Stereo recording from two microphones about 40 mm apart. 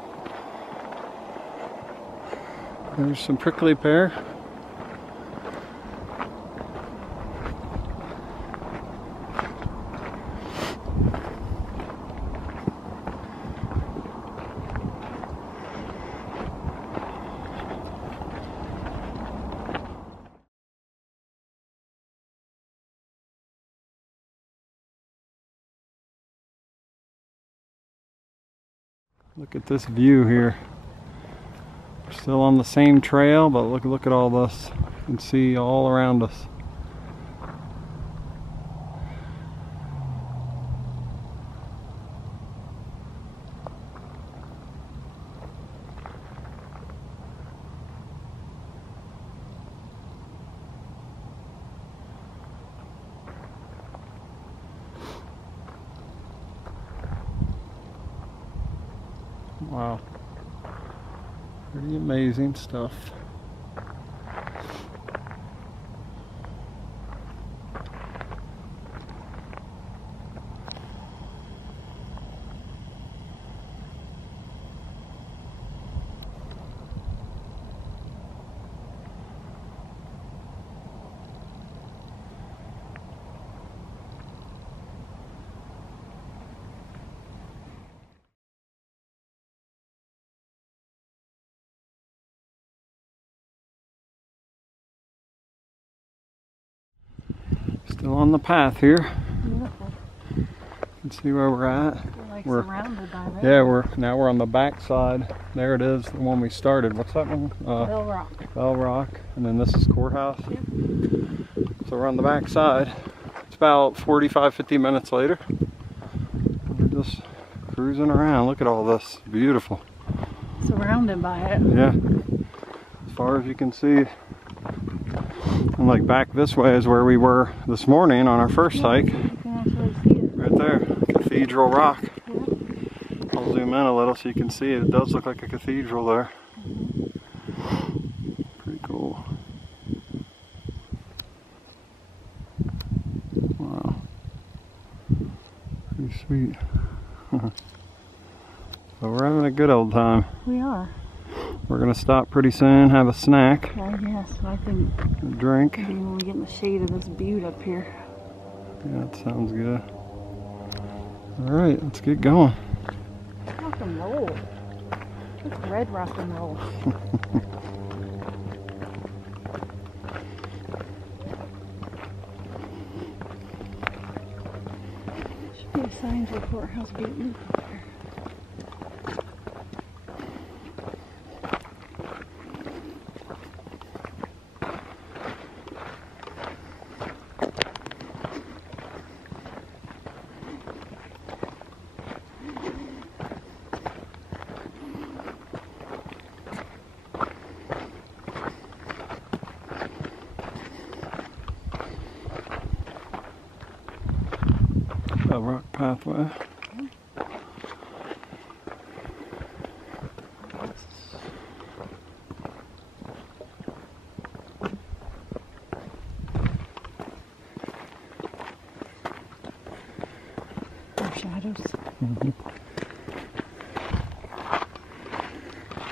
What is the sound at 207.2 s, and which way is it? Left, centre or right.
Walk, centre.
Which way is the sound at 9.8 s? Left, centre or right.
Centre.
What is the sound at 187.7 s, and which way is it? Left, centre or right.
Clip-clop, left.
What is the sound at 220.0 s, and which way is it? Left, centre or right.
Run, left.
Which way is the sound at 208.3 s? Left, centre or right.
Centre.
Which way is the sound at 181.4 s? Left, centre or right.
Centre.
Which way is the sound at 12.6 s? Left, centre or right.
Centre.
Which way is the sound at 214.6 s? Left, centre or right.
Centre.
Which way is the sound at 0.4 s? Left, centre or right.
Centre.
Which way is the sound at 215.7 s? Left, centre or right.
Centre.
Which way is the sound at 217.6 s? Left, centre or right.
Left.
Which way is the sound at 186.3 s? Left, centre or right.
Centre.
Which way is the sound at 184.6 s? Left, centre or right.
Centre.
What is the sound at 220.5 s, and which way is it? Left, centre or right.
Fireworks, left.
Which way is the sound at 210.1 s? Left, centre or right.
Left.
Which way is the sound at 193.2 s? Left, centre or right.
Centre.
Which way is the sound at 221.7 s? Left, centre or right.
Centre.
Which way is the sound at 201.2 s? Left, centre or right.
Left.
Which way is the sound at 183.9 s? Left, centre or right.
Centre.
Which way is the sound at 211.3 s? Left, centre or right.
Centre.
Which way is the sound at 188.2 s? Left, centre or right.
Left.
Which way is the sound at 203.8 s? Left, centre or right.
Centre.